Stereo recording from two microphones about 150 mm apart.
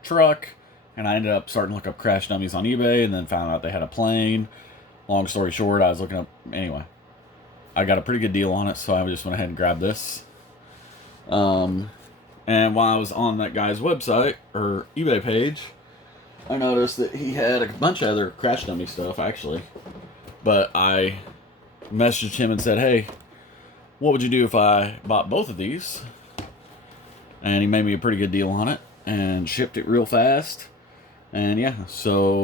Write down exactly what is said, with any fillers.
truck, and I ended up starting to look up crash dummies on eBay, and then found out they had a plane. Long story short, I was looking up, anyway, I got a pretty good deal on it, so I just went ahead and grabbed this. Um, and while I was on that guy's website, or eBay page, I noticed that he had a bunch of other crash dummy stuff, actually. But I messaged him and said, hey, what would you do if I bought both of these? And he made me a pretty good deal on it and shipped it real fast. And yeah, so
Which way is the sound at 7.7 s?
60° left (ahead or behind).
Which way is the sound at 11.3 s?
30° left (ahead or behind).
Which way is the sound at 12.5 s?
50° left (ahead or behind).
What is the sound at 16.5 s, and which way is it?
Speech, 20° left (ahead or behind).